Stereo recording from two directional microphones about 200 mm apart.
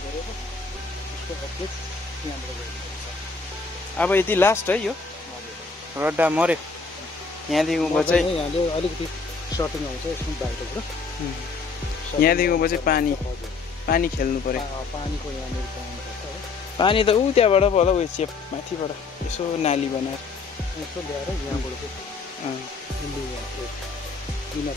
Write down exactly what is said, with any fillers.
अब यति लास्ट है यो रड्डा मर्यो यहाँदेखि उँभो चाहिँ यहाँले अलिकति सर्टिङ आउँछ यसको बाहिरबाट यहाँदेखि उँभो चाहिँ पानी पानी खेल्नु पर्यो पानीको यहाँनिर पानी त ऊ त्यहाँबाट होला उयो चेप माथिबाट यसो नाली बनाएर यसो ल्याएर यहाँबाट चाहिँ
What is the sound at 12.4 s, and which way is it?
Speech, 45° left (ahead or behind).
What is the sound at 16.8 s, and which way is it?
Speech, 25° left (ahead or behind).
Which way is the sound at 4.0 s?
10° left (ahead or behind).